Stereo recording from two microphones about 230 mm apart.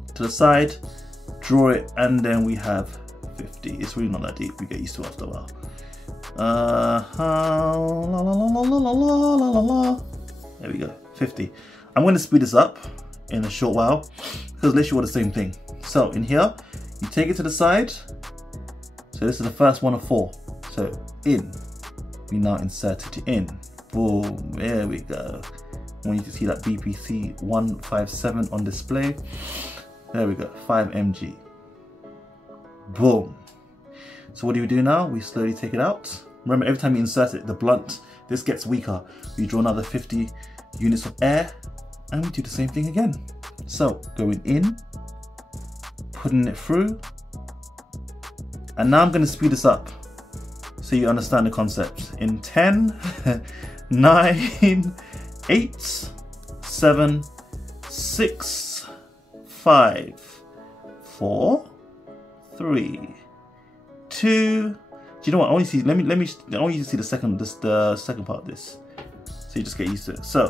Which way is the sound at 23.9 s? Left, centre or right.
Centre.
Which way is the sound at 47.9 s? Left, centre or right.
Centre.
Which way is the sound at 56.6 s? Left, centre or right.
Centre.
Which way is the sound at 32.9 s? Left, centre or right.
Centre.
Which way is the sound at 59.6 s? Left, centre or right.
Centre.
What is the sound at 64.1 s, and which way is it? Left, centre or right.
Speech, centre.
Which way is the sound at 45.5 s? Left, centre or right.
Centre.